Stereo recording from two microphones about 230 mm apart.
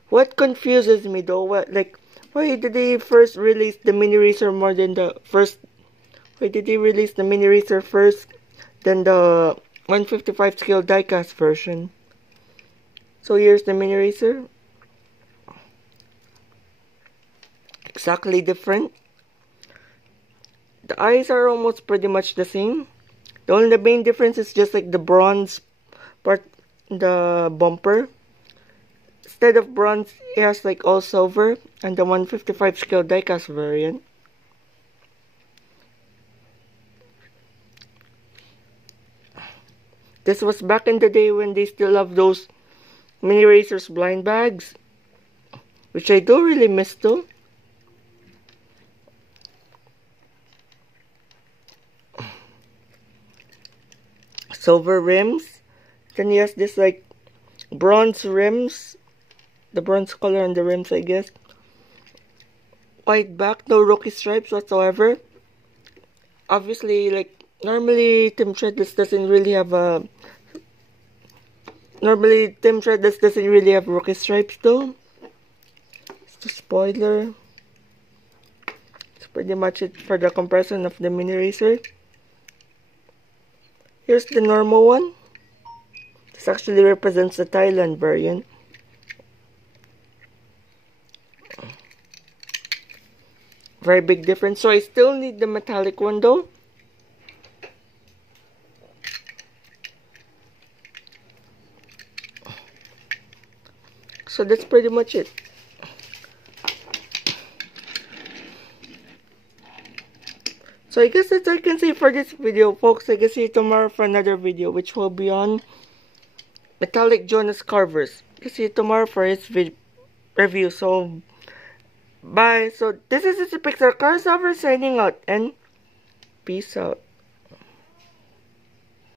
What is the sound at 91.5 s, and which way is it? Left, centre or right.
Dog, centre.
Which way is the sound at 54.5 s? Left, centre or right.
Centre.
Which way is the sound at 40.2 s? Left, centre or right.
Centre.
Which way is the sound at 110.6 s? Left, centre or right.
Centre.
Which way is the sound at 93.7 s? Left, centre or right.
Centre.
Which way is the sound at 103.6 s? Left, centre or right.
Centre.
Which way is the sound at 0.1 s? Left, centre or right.
Centre.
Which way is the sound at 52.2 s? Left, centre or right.
Centre.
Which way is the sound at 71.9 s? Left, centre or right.
Centre.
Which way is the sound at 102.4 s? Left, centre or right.
Centre.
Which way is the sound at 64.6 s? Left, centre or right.
Centre.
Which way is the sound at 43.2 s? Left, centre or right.
Centre.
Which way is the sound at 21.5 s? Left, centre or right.
Centre.